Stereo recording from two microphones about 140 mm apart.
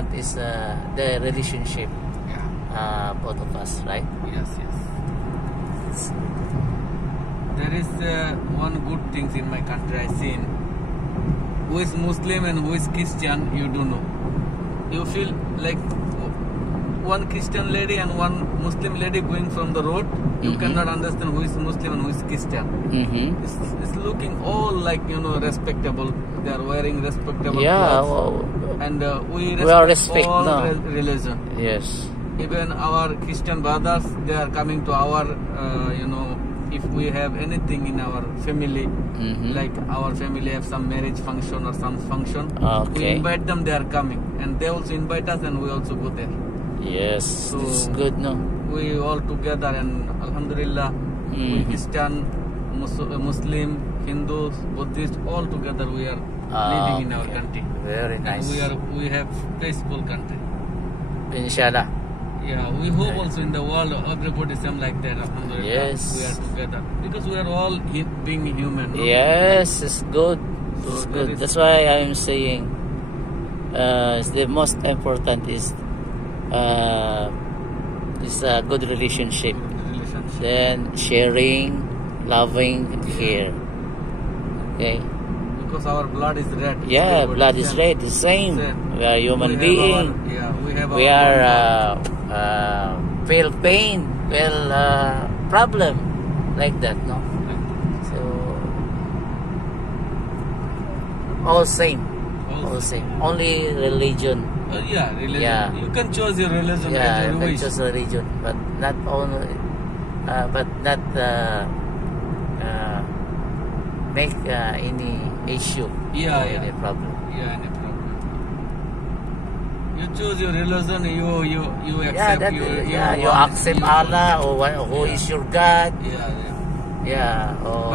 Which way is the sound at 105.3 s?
30° right (ahead or behind).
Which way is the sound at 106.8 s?
30° right (ahead or behind).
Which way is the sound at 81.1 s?
70° right (ahead or behind).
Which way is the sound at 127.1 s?
15° right (ahead or behind).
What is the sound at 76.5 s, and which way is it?
Mantra, 55° right (ahead or behind).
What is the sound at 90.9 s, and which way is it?
Speech, 45° right (ahead or behind).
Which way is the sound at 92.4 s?
30° right (ahead or behind).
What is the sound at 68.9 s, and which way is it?
Speech, 45° right (ahead or behind).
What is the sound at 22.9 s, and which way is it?
Speech, 50° right (ahead or behind).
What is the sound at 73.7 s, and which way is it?
Speech, 45° right (ahead or behind).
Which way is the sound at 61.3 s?
25° right (ahead or behind).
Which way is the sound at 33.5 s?
30° right (ahead or behind).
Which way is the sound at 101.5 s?
20° right (ahead or behind).